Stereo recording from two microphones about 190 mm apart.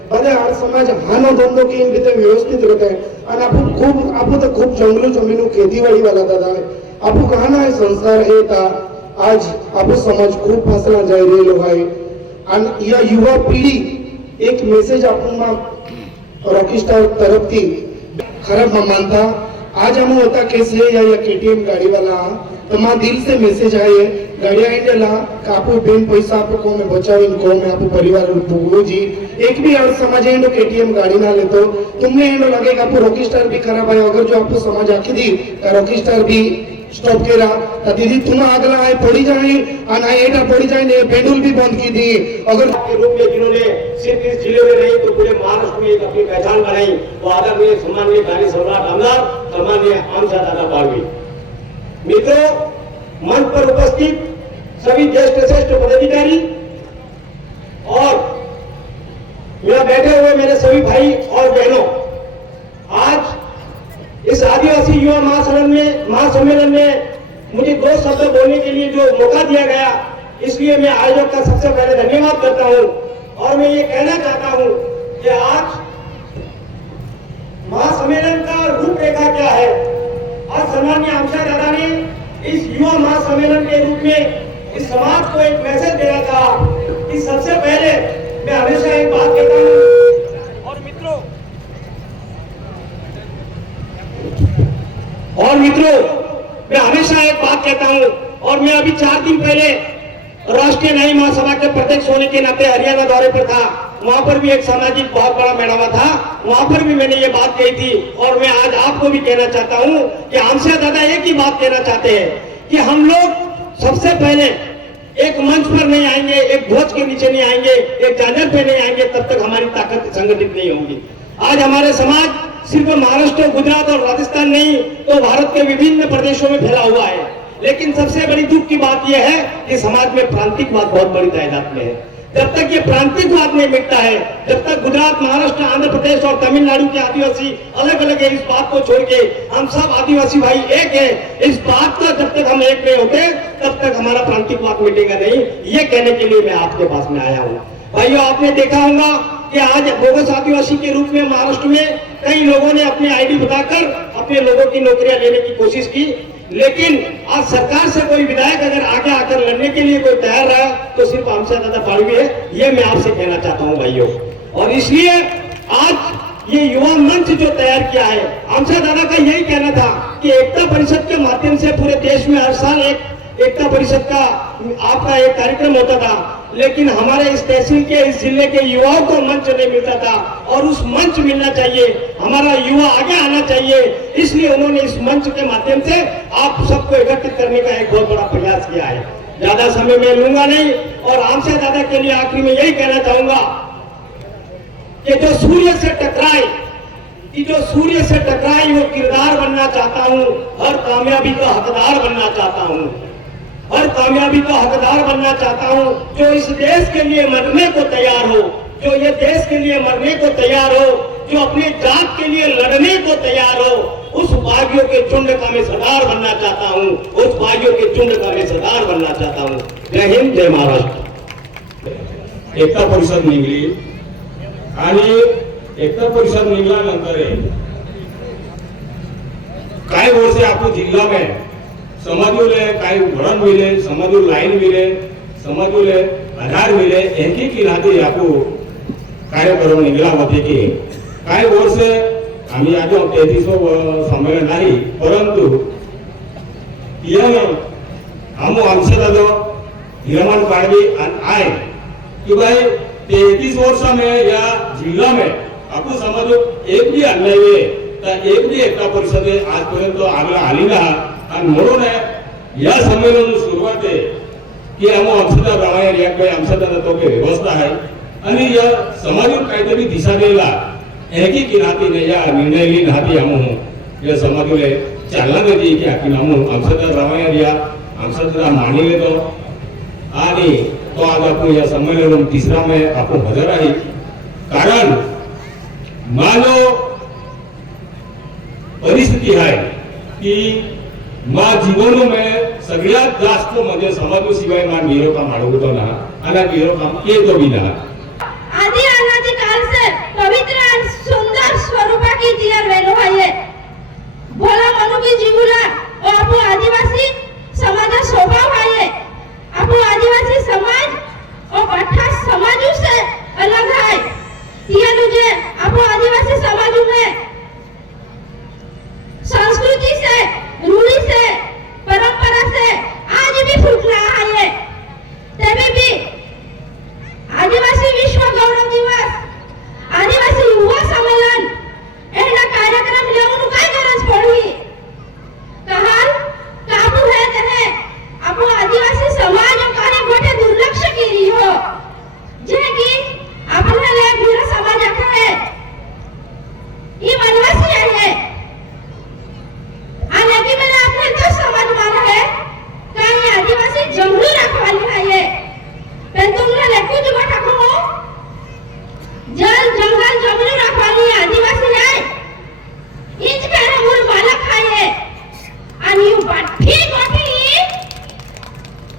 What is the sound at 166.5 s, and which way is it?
A man's voice, 45° right (ahead or behind).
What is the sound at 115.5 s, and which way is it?
A man's voice, 45° right (ahead or behind).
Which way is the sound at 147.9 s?
45° right (ahead or behind).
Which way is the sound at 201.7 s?
45° right (ahead or behind).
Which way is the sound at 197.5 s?
45° right (ahead or behind).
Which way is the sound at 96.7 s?
45° right (ahead or behind).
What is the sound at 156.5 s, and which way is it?
A man's voice, 45° right (ahead or behind).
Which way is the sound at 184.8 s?
45° right (ahead or behind).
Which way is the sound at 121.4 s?
45° right (ahead or behind).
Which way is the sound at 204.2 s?
45° right (ahead or behind).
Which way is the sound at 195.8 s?
45° right (ahead or behind).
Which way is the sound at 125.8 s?
45° right (ahead or behind).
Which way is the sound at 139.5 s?
45° right (ahead or behind).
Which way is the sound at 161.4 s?
45° right (ahead or behind).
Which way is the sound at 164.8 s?
45° right (ahead or behind).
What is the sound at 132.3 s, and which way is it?
A man's voice, 45° right (ahead or behind).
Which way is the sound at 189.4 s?
45° right (ahead or behind).